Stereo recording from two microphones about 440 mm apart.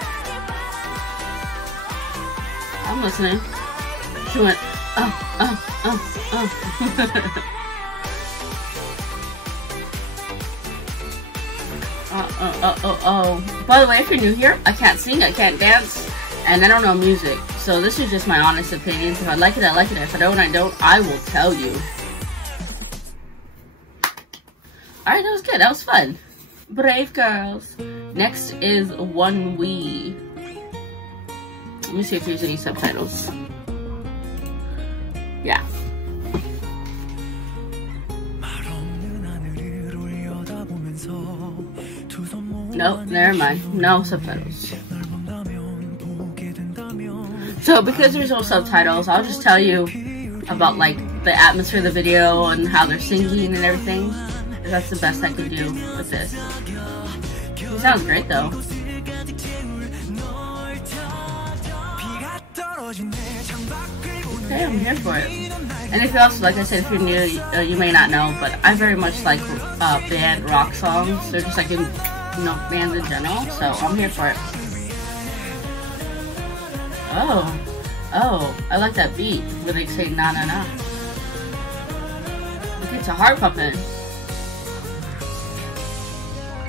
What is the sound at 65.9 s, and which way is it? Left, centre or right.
Speech, centre.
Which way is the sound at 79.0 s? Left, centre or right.
Centre.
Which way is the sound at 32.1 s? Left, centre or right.
Centre.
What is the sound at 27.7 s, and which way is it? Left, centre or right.
Speech, centre.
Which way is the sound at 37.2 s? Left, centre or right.
Centre.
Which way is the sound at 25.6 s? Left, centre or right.
Right.